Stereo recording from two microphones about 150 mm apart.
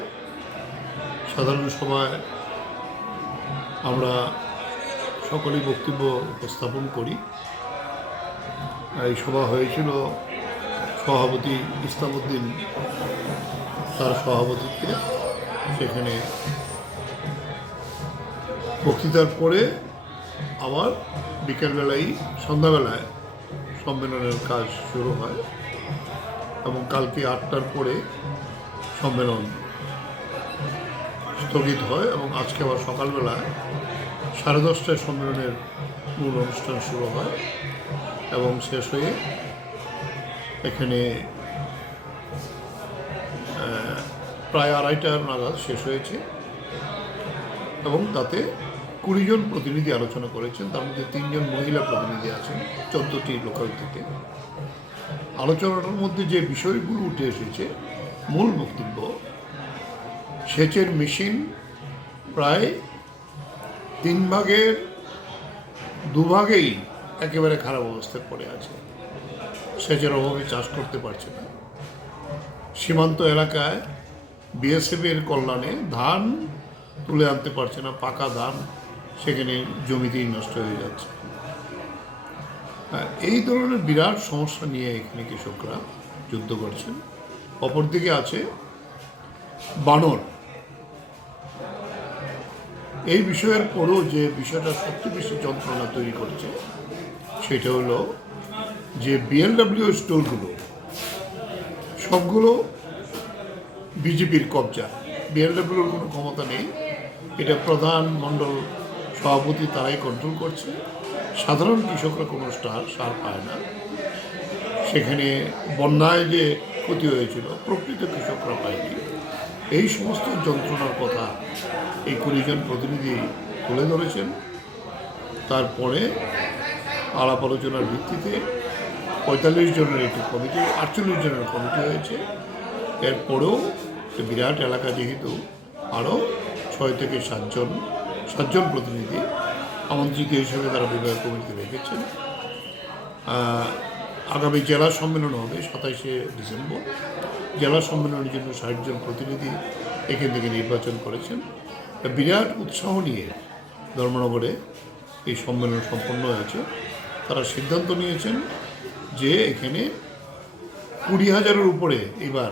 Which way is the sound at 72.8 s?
5° left (ahead or behind).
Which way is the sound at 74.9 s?
5° left (ahead or behind).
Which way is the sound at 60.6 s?
5° left (ahead or behind).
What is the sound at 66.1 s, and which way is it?
A man's voice, 10° left (ahead or behind).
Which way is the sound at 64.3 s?
40° left (ahead or behind).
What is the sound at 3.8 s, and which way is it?
Speech, 10° left (ahead or behind).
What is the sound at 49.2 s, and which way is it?
A man's voice, 5° left (ahead or behind).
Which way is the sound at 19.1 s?
5° left (ahead or behind).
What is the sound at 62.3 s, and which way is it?
A man's voice, 10° left (ahead or behind).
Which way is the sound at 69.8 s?
5° left (ahead or behind).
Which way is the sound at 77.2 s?
5° left (ahead or behind).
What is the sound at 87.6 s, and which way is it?
Speech, 5° left (ahead or behind).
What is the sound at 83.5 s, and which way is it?
Speech, 5° left (ahead or behind).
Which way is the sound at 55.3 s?
5° left (ahead or behind).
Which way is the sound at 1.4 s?
10° left (ahead or behind).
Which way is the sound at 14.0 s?
5° left (ahead or behind).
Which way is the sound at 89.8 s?
5° left (ahead or behind).